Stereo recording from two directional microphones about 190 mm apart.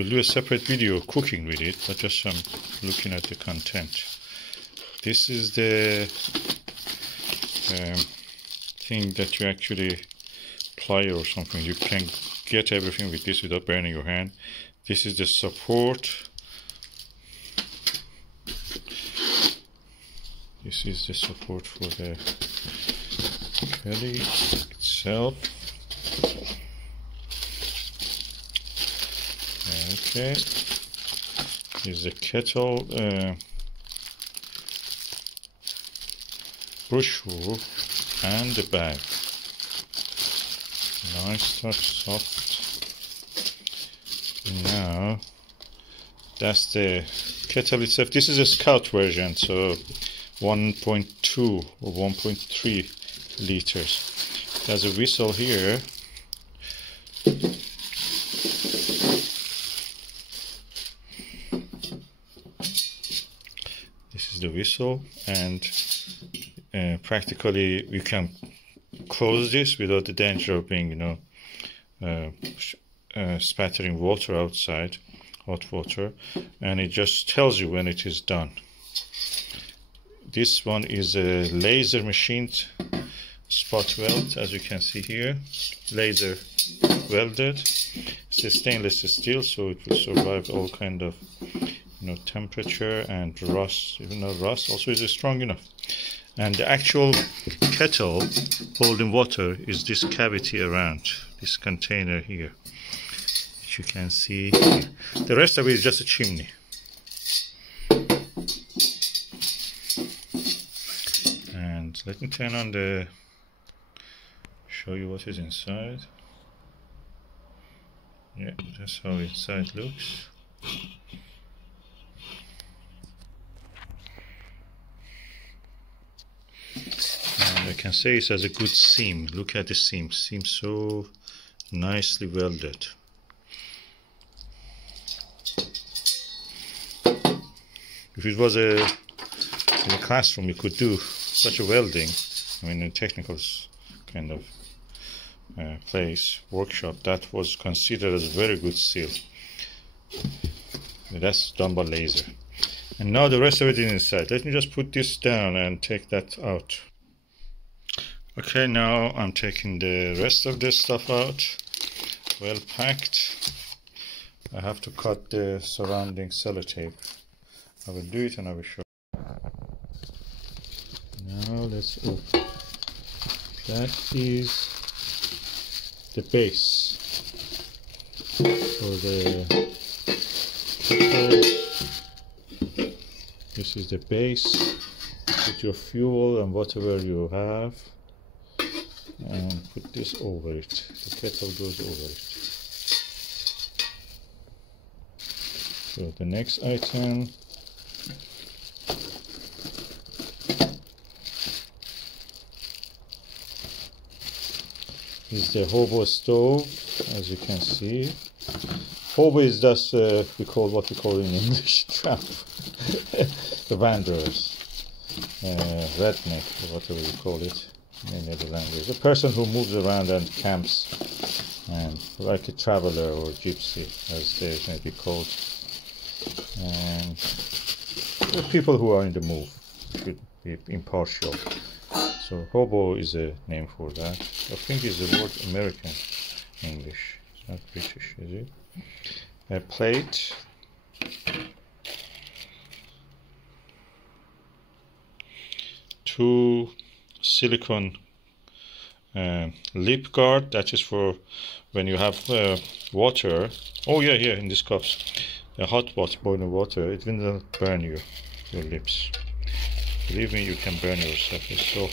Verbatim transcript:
We'll do a separate video cooking with it, but just um, looking at the content. This is the um, thing that you actually apply or something. You can get everything with this without burning your hand. This is the support. This is the support for the belly itself. Okay. Here's the kettle. Uh, brochure and the bag. Nice touch, soft. Now that's the kettle itself. This is a Scout version, so one point two or one point three liters. There's a whistle here. This is the whistle, and uh, practically you can close this without the danger of being, you know, uh, uh, spattering water outside, hot water, and it just tells you when it is done. This one is a laser machined spot weld, as you can see here, laser welded. It's a stainless steel, so it will survive all kind of, you know, temperature and rust. Even though rust also is strong enough. And the actual kettle holding water is this cavity around this container here, which you can see here. The rest of it is just a chimney. And let me turn on the, show you what is inside. Yeah, that's how inside looks. And I can say it has a good seam. Look at the seam. Seems so nicely welded. If it was a, in a classroom, you could do such a welding. I mean, in a technical kind of uh, place, workshop, that was considered as a very good seal. That's done by laser. And now the rest of it is inside. Let me just put this down and take that out. Okay, now I'm taking the rest of this stuff out. Well packed. I have to cut the surrounding sellotape. I will do it and I will show. Now let's open. That is the base for the kettle. This is the base. Put your fuel and whatever you have, and put this over it. The kettle goes over it. So the next item is the hobo stove, as you can see. Hobo is just uh, we call what we call in English trap. The wanderers, uh, redneck, or whatever you call it in any other language. A person who moves around and camps, and like a traveler or gypsy, as they may be called. And the people who are in the move should be impartial. So hobo is a name for that. I think it's the word American English. It's not British, is it? A plate. Two silicone uh, lip guard. That is for when you have uh, water. Oh yeah, yeah, in these cups. A hot water, boiling water. It will not burn you, your lips. Believe me, you can burn yourself. It's so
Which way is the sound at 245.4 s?
60° left (ahead or behind).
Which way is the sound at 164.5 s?
15° right (ahead or behind).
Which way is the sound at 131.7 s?
5° right (ahead or behind).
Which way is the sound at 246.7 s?
60° left (ahead or behind).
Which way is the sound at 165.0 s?
25° right (ahead or behind).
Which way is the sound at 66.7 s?
10° left (ahead or behind).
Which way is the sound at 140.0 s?
20° left (ahead or behind).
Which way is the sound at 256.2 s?
20° left (ahead or behind).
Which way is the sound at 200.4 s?
30° left (ahead or behind).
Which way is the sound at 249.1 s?
10° left (ahead or behind).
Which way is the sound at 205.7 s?
35° left (ahead or behind).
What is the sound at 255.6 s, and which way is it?
Speech, 10° left (ahead or behind).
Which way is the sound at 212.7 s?
30° left (ahead or behind).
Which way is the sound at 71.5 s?
15° left (ahead or behind).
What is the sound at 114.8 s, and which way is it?
Speech, 5° right (ahead or behind).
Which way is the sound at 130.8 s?
15° right (ahead or behind).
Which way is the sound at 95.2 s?
15° left (ahead or behind).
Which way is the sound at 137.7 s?
15° left (ahead or behind).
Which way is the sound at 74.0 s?
10° left (ahead or behind).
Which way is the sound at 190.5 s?
25° left (ahead or behind).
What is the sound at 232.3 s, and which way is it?
Speech, 20° left (ahead or behind).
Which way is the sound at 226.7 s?
25° left (ahead or behind).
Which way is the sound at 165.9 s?
10° right (ahead or behind).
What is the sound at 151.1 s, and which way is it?
Speech, 25° left (ahead or behind).